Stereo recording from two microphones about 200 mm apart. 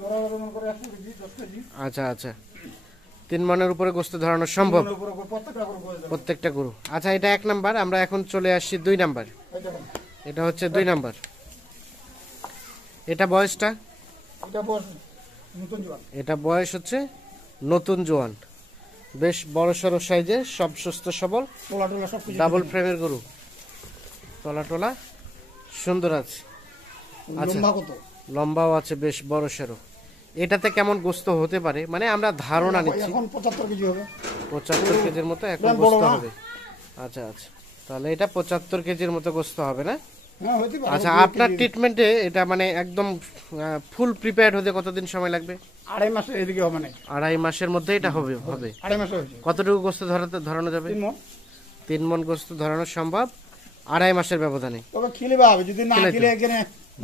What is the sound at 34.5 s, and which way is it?
Speech, centre (ahead or behind).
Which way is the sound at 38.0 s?
Centre (ahead or behind).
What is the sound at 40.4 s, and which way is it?
Speech, 45° left (ahead or behind).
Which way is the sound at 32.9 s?
45° left (ahead or behind).